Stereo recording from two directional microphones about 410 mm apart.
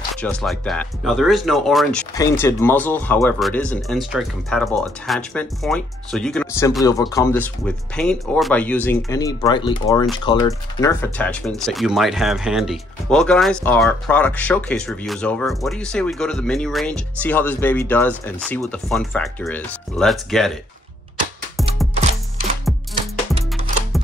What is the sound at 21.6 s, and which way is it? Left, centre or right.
Music, centre.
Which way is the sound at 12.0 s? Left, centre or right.
Centre.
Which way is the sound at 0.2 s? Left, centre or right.
Centre.